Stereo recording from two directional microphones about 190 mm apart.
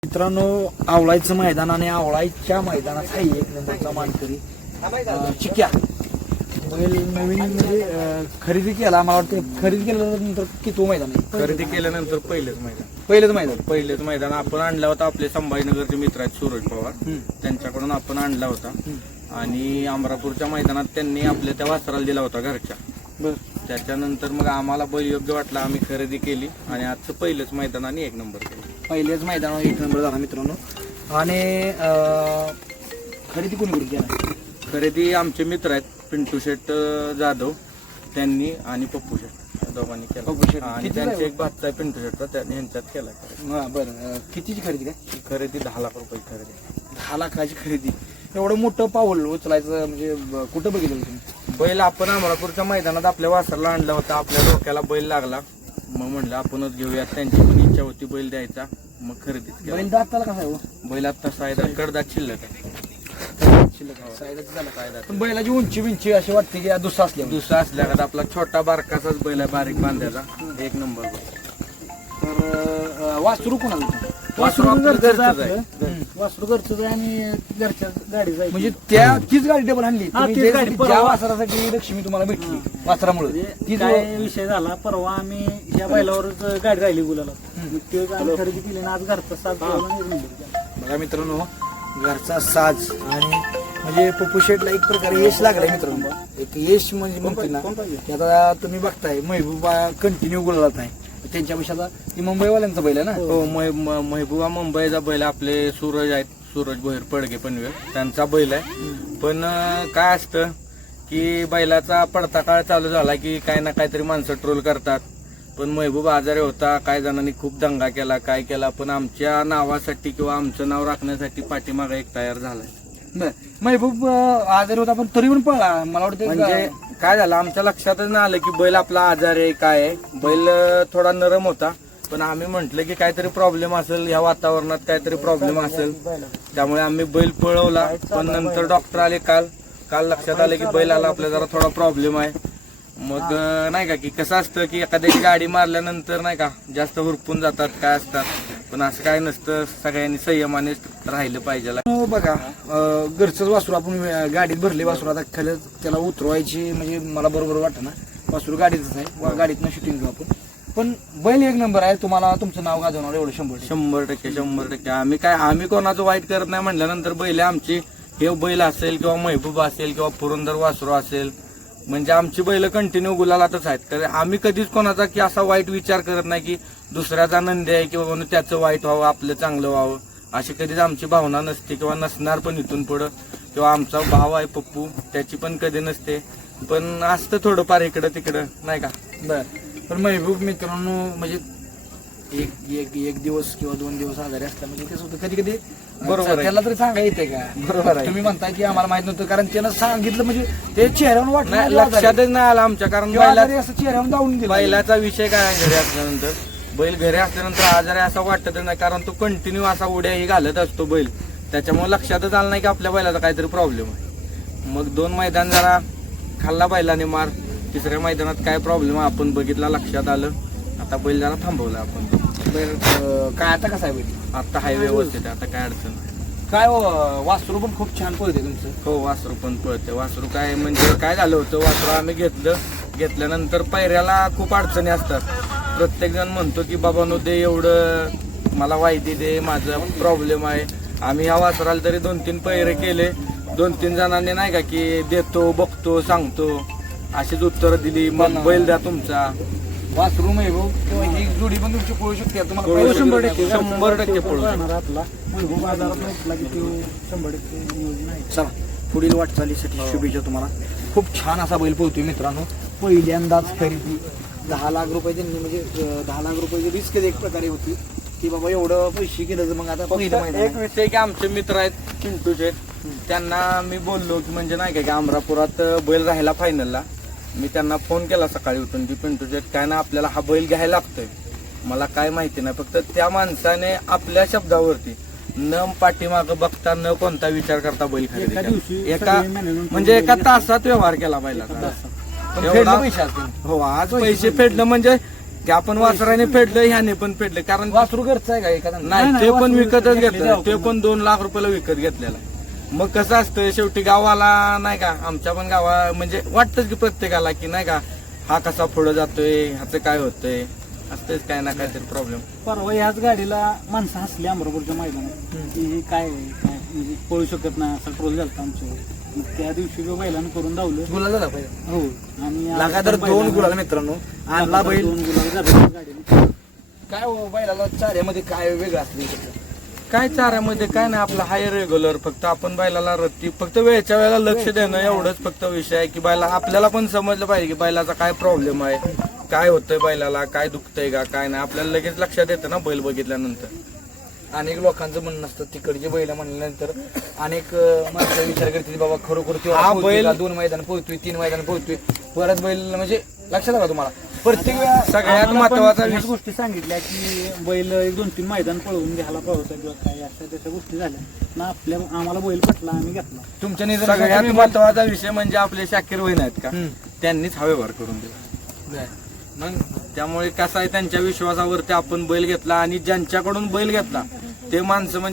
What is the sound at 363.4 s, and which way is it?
A man's voice, centre (ahead or behind).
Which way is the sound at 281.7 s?
10° left (ahead or behind).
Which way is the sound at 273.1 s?
5° left (ahead or behind).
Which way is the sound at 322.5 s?
10° right (ahead or behind).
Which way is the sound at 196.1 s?
5° left (ahead or behind).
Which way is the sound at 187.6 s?
Centre (ahead or behind).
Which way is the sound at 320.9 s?
5° right (ahead or behind).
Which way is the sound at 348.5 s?
5° right (ahead or behind).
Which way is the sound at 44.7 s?
5° left (ahead or behind).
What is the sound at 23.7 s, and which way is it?
Speech, 5° left (ahead or behind).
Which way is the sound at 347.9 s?
20° right (ahead or behind).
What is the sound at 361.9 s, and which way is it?
A man's voice, 5° left (ahead or behind).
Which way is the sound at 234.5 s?
Centre (ahead or behind).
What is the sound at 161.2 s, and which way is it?
Speech, centre (ahead or behind).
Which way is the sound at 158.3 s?
Centre (ahead or behind).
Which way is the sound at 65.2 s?
Centre (ahead or behind).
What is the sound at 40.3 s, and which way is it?
Speech, centre (ahead or behind).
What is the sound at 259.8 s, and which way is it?
Speech, 5° right (ahead or behind).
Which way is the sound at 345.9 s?
5° right (ahead or behind).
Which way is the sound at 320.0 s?
5° left (ahead or behind).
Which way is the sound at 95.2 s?
15° left (ahead or behind).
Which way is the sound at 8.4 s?
10° right (ahead or behind).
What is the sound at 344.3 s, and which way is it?
Speech, 5° right (ahead or behind).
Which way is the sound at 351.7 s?
5° right (ahead or behind).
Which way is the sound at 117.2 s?
Centre (ahead or behind).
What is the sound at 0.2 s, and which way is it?
Speech, 10° left (ahead or behind).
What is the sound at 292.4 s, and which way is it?
Speech, centre (ahead or behind).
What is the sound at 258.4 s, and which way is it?
Speech, 5° right (ahead or behind).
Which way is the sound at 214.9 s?
Centre (ahead or behind).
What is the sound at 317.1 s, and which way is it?
Speech, 5° left (ahead or behind).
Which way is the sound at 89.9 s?
20° right (ahead or behind).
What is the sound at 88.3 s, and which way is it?
Speech, 15° left (ahead or behind).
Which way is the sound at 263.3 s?
Centre (ahead or behind).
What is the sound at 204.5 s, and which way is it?
Speech, centre (ahead or behind).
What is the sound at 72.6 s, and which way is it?
Speech, 5° right (ahead or behind).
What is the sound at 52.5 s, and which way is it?
Speech, 15° left (ahead or behind).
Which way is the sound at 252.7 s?
5° right (ahead or behind).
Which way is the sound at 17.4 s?
5° left (ahead or behind).